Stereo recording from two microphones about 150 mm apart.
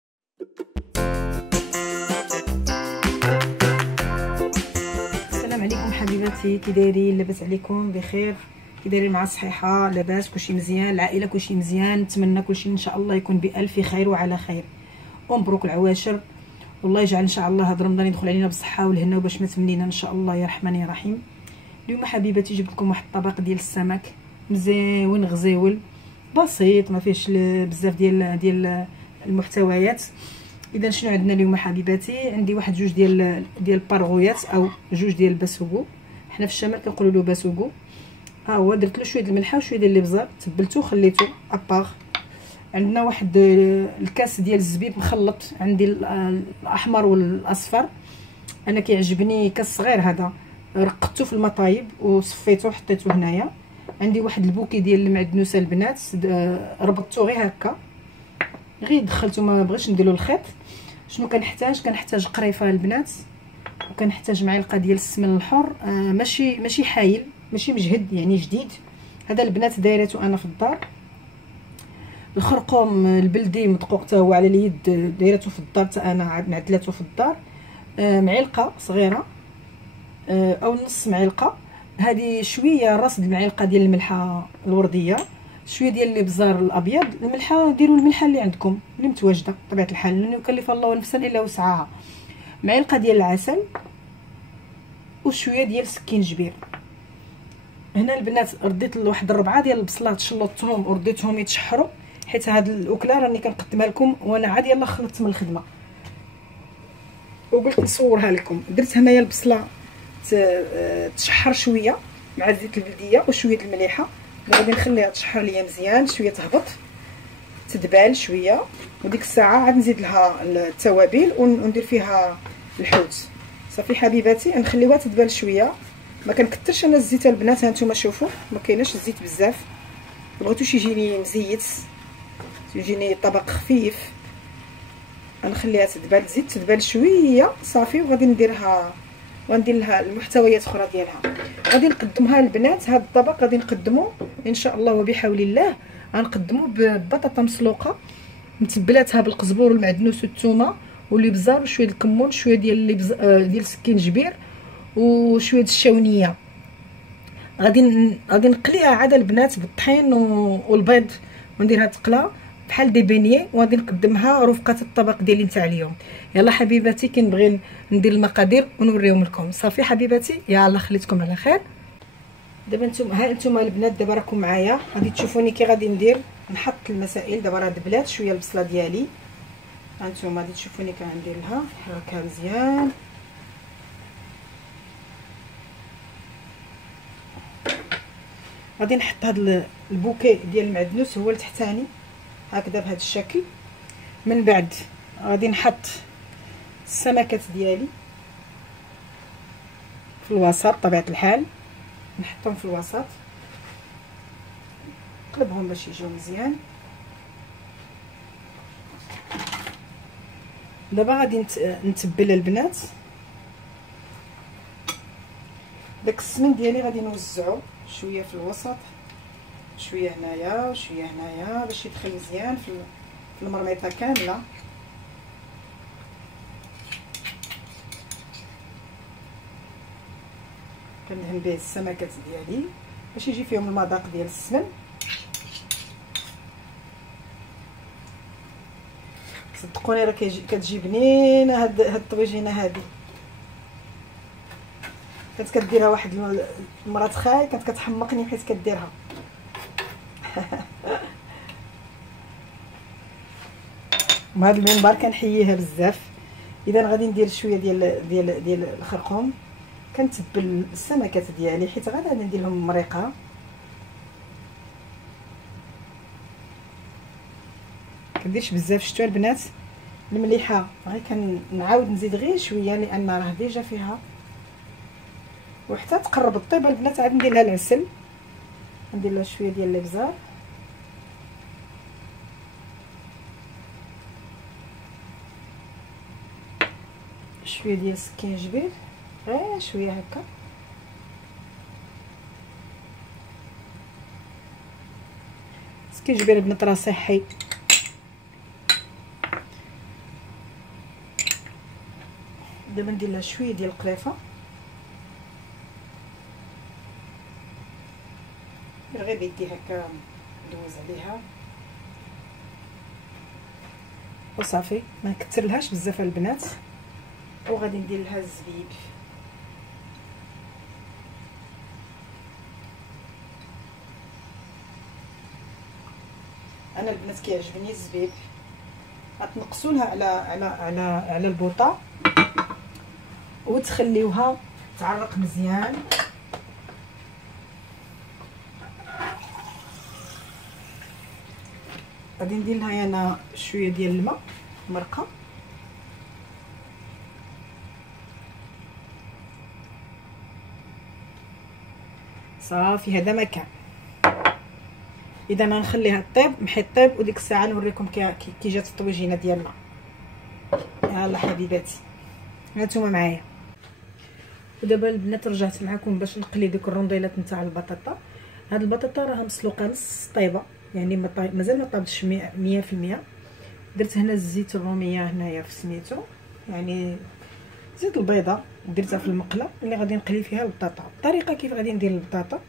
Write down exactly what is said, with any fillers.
السلام عليكم حبيباتي، كي دايرين؟ لاباس عليكم؟ بخير؟ كي دايرين مع الصحيحه؟ لاباس؟ كلشي مزيان؟ العائله كلشي مزيان؟ نتمنى كلشي ان شاء الله يكون بالف خير وعلى خير، ومبروك العواشر، والله يجعل ان شاء الله هذا رمضان يدخل علينا بالصحه والهنا وباش ما تمنينا ان شاء الله يا رحمن يا رحيم. اليوم حبيباتي جبت لكم واحد الطبق ديال السمك مزيون غزيول بسيط، ما فيهش بزاف ديال ديال المحتويات. اذا شنو عندنا اليوم حبيباتي؟ عندي واحد جوج ديال ديال البارغويات او جوج ديال الباسوغو، حنا في الشمال كنقولوا له باسوغو. ها هو درت له شويه د الملحه وشويه ديال الابزار، تبلته وخليته اباغ. عندنا واحد الكاس ديال الزبيب مخلط، عندي الاحمر والاصفر، انا كيعجبني كاس صغير هذا، رقدته في المطايب وصفيته وحطيته هنايا. عندي واحد البوكي ديال المعدنوسه البنات، ربطته غير هكا، غير دخلته، ما بغيتش ندير له الخيط. شنو كنحتاج؟ كنحتاج قريفه البنات، وكنحتاج معلقه ديال السمن الحر، آه ماشي ماشي حايل، ماشي مجهد، يعني جديد، هذا البنات دايرته انا في الدار. الخرقوم البلدي مدقوق حتى هو على اليد، دايرته في الدار حتى انا معدلته في الدار. آه معلقه صغيره آه او نص معلقه، هذه شويه راس المعلقه ديال الملحه الورديه، شويه ديال الابزار الابيض، الملحه ديروا الملحه اللي عندكم اللي متواجده بطبيعه الحال، لانه يكلف الله نفسا الا وسعها. معلقه ديال العسل وشويه ديال سكينجبير. هنا البنات رديت واحد الربعه ديال البصلات، شلطتهم ورديتهم يتشحروا، حيت هاد الاكله راني كنقدمها لكم وانا عاد يلاه خلصت من الخدمه وقلت نصورها لكم. درت هنايا البصله تشحر شويه مع الزيت البلديه وشويه المليحه، غادي نخليها تشحر ليا مزيان، شويه تهبط تدبال شويه، وديك الساعه عاد نزيد لها التوابل وندير فيها الحوت. صافي حبيباتي، نخليوها تدبال شويه، ما كنكثرش انا الزيت البنات. هانتوما شوفوا ما كايناش الزيت بزاف، بغيتوش يجيني مزيت، يجيني طبق خفيف، غنخليها تدبال، تزيد تدبال شويه صافي، وغادي نديرها وندير لها المحتويات اخرى ديالها. غادي نقدمها البنات، هذا الطبق غادي نقدمه ان شاء الله وبحول الله، غنقدمه ببطاطا مسلوقه متبلاتها بالقزبور والمعدنوس والثومه والابزار وشويه الكمون، شويه ديال ديال السكينجبير وشويه الشاونيه. غادي غادي نقليها عاد البنات بالطحين والبيض، ونديرها تقلى بحال دي بينيه، وغادي نقدمها رفقه الطبق ديالي نتاع اليوم. يلا حبيباتي كنبغي ندير المقادير ونوريهم لكم. صافي حبيباتي، يلا خليتكم على خير. دابا نتوما ها نتوما البنات، دابا راكم معايا، غادي تشوفوني كي غادي ندير نحط المسائل. دابا راه دبلات شويه البصله ديالي، ها نتوما غادي تشوفوني كي غندير لها، نحركها مزيان. غادي نحط هذا البوكي ديال المعدنوس هو التحتاني هكذا بهذا الشكل. من بعد غادي نحط السمكات ديالي، في الوسط بطبيعه الحال، نحطهم في الوسط، نقلبهم باش يجيو مزيان. دابا غادي نتبل البنات. داك السمن ديالي غادي نوزعو شويه في الوسط، شويه هنايا وشويه هنايا باش يدخل مزيان في المرميطه كامله. كندهن به السمكات ديالي باش يجي فيهم المذاق ديال السمن. صدقوني راه كتجي بنينه هاد هاد الطويجينه هادي. كانت كديرها واحد المرات خاي، كانت كتحمقني حيت كديرها. وهذا المنبر كنحييها بزاف. اذا غادي ندير شويه ديال ديال ديال الخرقوم. كنتبل السمكات ديالي حيت غادي ندير لهم مريقه. كنديرش بزاف. شتو البنات المليحه غير كنعاود نزيد غير شويه لان راه ديجا فيها، وحتى تقرب الطيبه البنات عاد ندير لها العسل. ندير لها شويه ديال الابزار شويه ديال السكينجبير غير شويه هكا. السكينجبير البنات راه صحي. دابا ندير لها شويه ديال القريفه غير بيدي هكا ندوز عليها وصافي. ما نكثرلهاش بزاف البنات. وغادي ندير لها الزبيب. انا البنات كيعجبني الزبيب. غتنقصوا على على على على البوطه وتخليوها تعرق مزيان. غادي ندير لها انا شويه ديال الماء مرقه. صافي هذا ما كان. اذا غنخليها طيب محي طيب وديك الساعه نوريكم كي جات الطويجينه ديالنا. يلا حبيباتي هانتوما معايا. ودابا البنات رجعت معكم باش نقلي ديك الرنديلات نتاع البطاطا. هاد البطاطا راها مسلوقه نص طيبه يعني مازال ما طابتش مية في المية. درت هنا الزيت الروميه هنايا في سميتو يعني زيت البيضه درتها في المقله اللي غادي نقلي فيها البطاطا. الطريقه كيف غادي ندير البطاطا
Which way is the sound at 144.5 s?
90° left.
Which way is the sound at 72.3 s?
75° left (ahead or behind).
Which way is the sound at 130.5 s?
90° left.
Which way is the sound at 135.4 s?
90° left.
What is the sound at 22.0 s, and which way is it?
Speech, 60° left (ahead or behind).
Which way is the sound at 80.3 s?
60° left (ahead or behind).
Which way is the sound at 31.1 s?
65° left (ahead or behind).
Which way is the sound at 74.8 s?
75° left (ahead or behind).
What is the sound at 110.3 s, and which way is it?
Speech, 90° left.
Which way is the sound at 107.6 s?
75° left (ahead or behind).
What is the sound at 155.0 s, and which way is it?
Speech, 75° left (ahead or behind).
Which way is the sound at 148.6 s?
85° left.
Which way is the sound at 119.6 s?
90° left.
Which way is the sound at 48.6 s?
65° left (ahead or behind).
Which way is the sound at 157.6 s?
90° left.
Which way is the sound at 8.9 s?
90° left.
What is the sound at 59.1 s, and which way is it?
Speech, 55° left (ahead or behind).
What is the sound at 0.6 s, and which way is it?
Music, centre (ahead or behind).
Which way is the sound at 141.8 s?
90° left.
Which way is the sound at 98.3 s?
70° left (ahead or behind).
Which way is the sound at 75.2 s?
60° left (ahead or behind).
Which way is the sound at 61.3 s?
60° left (ahead or behind).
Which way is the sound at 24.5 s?
60° left (ahead or behind).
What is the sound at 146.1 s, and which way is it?
Speech, 80° left.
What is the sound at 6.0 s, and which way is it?
Speech, centre (ahead or behind).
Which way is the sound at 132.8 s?
90° left.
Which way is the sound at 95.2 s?
55° left (ahead or behind).